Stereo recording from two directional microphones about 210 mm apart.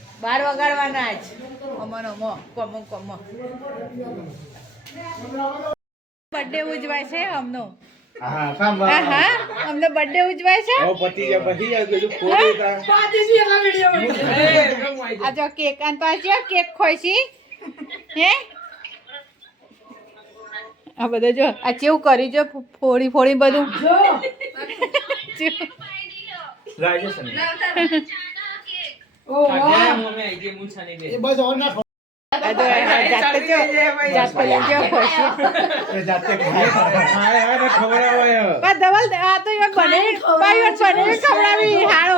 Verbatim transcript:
બાર વગાડવાના જ અમનો મો કોમો કોમો બર્થડે ઉજવાય છે અમનો હા હા હા અમને બર્થડે ઉજવાય છે ઓ પતિ જે પતિ જે પેલું ખોલે તા પાતી છે આ વિડિયો આ જો કેક આન પાછે કેક ખોઈ છી હે આ બધું જો આ કેવું કરી જો ફોડી ફોડી બધું જો રાજેશન ઓ આ મમ્મી આઈ જે મુંછાની દે એ બસ ઓર ના અદો જાતે જો જાતે લેજો ખોશી એ જાતે ખાય હાય હાય ખવડાવાય બા દવલ આ તો ઈવન બને બાઈ ઈવન બને ખવડાવી હારો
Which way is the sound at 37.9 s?
35° right (ahead or behind).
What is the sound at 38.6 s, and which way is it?
A woman's voice, 5° right (ahead or behind).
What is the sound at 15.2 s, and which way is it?
A woman's voice, 5° right (ahead or behind).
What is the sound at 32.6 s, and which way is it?
A woman's voice, 10° right (ahead or behind).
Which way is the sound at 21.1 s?
5° left (ahead or behind).